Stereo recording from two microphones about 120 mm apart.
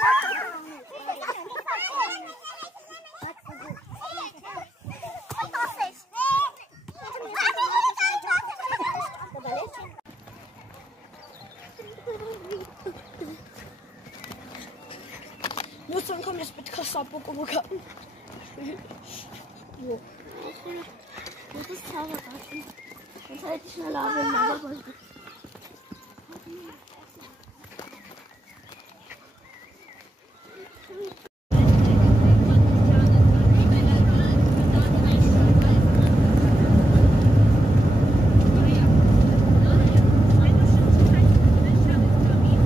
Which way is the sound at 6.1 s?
15° left (ahead or behind).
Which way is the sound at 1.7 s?
15° right (ahead or behind).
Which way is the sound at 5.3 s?
5° left (ahead or behind).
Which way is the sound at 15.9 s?
60° left (ahead or behind).